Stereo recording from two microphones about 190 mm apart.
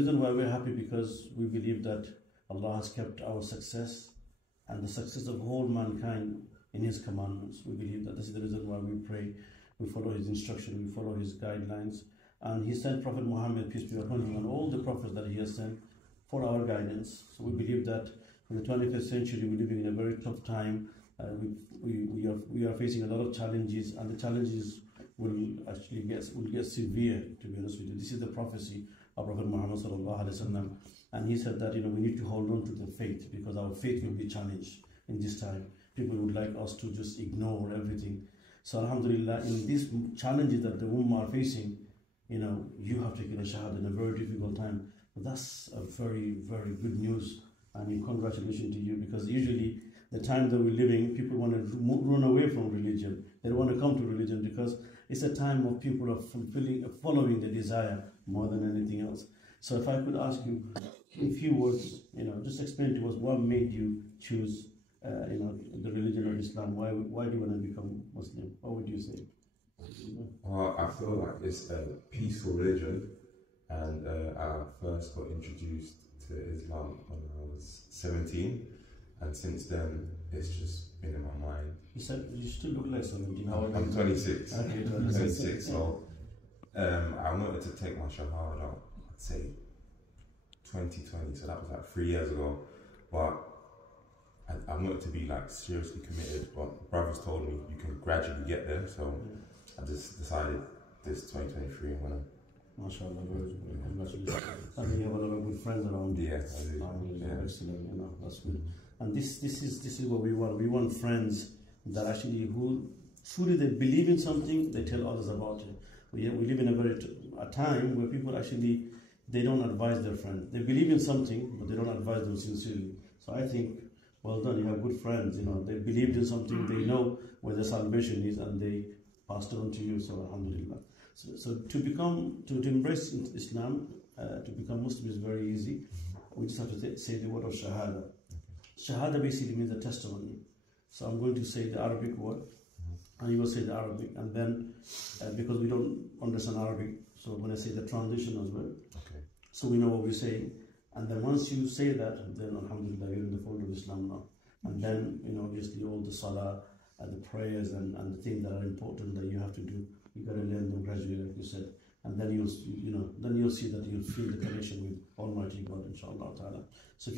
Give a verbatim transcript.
The reason why we're happy because we believe that Allah has kept our success and the success of all mankind in His commandments. We believe that this is the reason why we pray, we follow His instruction, we follow His guidelines. And He sent Prophet Muhammad, peace be upon him, and all the prophets that He has sent for our guidance. So we believe that in the twenty-first century we're living in a very tough time. Uh, we, we, we, are, we are facing a lot of challenges, and the challenges will actually get, will get severe, to be honest with you. This is the prophecy of Prophet Muhammad sallallahu alaihi wasallam, and he said that, you know, we need to hold on to the faith, because our faith will be challenged in this time. People would like us to just ignore everything. So alhamdulillah, in these challenges that the Ummah are facing, you know, you have taken a shahada in a very difficult time. But that's a very, very good news, and congratulations to you, because usually the time that we're living, people want to run away from religion. They don't want to come to religion because it's a time of people are fulfilling, following the desire more than anything else. So if I could ask you in few words, you know, just explain to us what made you choose, uh, you know, the religion of Islam. Why, why do you want to become Muslim? What would you say? Well, I feel like it's a peaceful religion, and uh, I first got introduced to Islam when I was seventeen, and since then it's just been in my mind. You said you still look like seventeen. How old are you? I'm twenty-six. Okay, twenty-six. twenty-six. So um, I wanted to take my shahada, I'd say twenty twenty. So that was like three years ago. But I, I wanted to be like seriously committed. But brothers told me you can gradually get there. So I just decided this twenty twenty-three I'm gonna. MashaAllah, yeah. Congratulations. I mean, you have a lot of good friends around you. Yeah, I do. Um, yeah. Excellent, you know, that's good. And this, this is, this is what we want. We want friends that actually, who truly they believe in something, they tell others about it. We, we live in a very a time where people actually they don't advise their friends. They believe in something, but they don't advise them sincerely. So I think, well done. You have good friends. You know, they believed in something. They know where their salvation is, and they passed it on to you. So alhamdulillah. So, so to become, to, to embrace Islam, uh, to become Muslim is very easy. We just have to say the word of Shahada. Shahada basically means a testimony. So I'm going to say the Arabic word, and you will say the Arabic, and then uh, because we don't understand Arabic, so when I say the translation as well, okay. So we know what we're saying. And then once you say that, then alhamdulillah, you're in the fold of Islam now. And then, you know, obviously all the salah, and the prayers, and, and the things that are important that you have to do, you got to learn them gradually, like you said, and then you'll, you know, then you'll see that you'll feel the connection with Almighty God, inshallah ta'ala. So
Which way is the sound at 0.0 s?
15° left (ahead or behind).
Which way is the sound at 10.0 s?
15° left (ahead or behind).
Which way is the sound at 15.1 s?
20° left (ahead or behind).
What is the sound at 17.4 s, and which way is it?
A man's voice, 25° left (ahead or behind).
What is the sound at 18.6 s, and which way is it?
Speech, 15° left (ahead or behind).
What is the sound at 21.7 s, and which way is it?
Speech, 20° left (ahead or behind).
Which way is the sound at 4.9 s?
15° left (ahead or behind).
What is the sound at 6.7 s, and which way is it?
Speech, 15° left (ahead or behind).